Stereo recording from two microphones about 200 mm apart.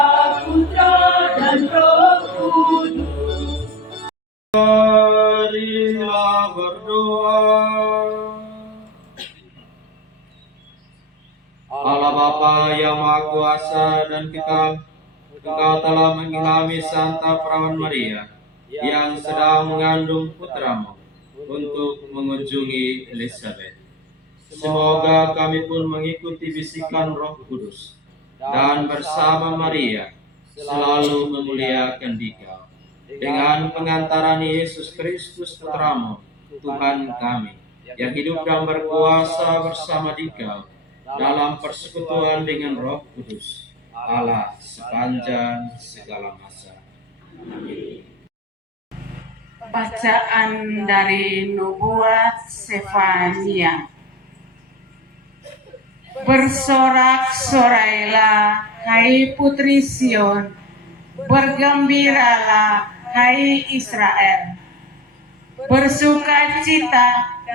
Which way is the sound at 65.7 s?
50° right (ahead or behind).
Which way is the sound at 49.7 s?
50° right (ahead or behind).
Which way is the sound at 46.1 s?
60° right (ahead or behind).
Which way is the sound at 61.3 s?
50° right (ahead or behind).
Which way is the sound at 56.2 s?
50° right (ahead or behind).